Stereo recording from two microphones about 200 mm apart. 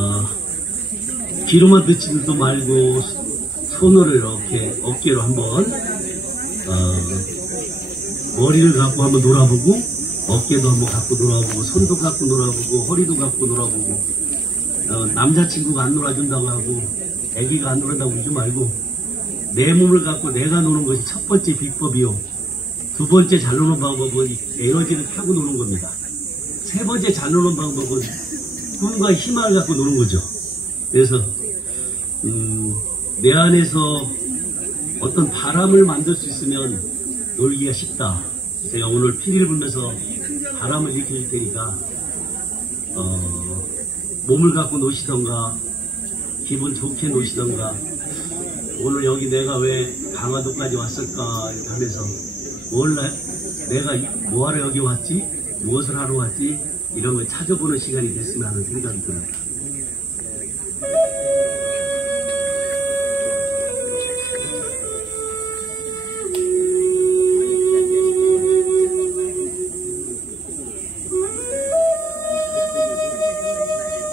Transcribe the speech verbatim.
어, 뒤로만 듣지도 말고 손으로 이렇게 어깨로 한번 어, 머리를 갖고 한번 놀아보고 어깨도 한번 갖고 놀아보고 손도 갖고 놀아보고 허리도 갖고 놀아보고 어, 남자친구가 안 놀아준다고 하고 애기가 안 놀아준다고 그러지 말고 내 몸을 갖고 내가 노는 것이 첫 번째 비법이요. 두 번째 잘 노는 방법은 에너지를 타고 노는 겁니다. 세 번째 잘 노는 방법은 꿈과 희망을 갖고 노는 거죠. 그래서 음, 내 안에서 어떤 바람을 만들 수 있으면 놀기가 쉽다. 제가 오늘 피리를 불면서 바람을 일으킬 테니까 어, 몸을 갖고 노시던가 기분 좋게 노시던가 오늘 여기 내가 왜 강화도까지 왔을까 하면서 원래 내가 뭐하러 여기 왔지? 무엇을 하러 왔지? 이런 걸 찾아보는 시간이 됐으면 하는 생각이 듭니다.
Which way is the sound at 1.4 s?
20° left (ahead or behind).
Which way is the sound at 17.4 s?
20° left (ahead or behind).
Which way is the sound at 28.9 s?
20° left (ahead or behind).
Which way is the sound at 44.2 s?
20° left (ahead or behind).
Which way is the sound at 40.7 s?
20° left (ahead or behind).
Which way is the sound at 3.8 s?
20° left (ahead or behind).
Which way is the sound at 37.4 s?
20° left (ahead or behind).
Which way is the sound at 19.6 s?
15° left (ahead or behind).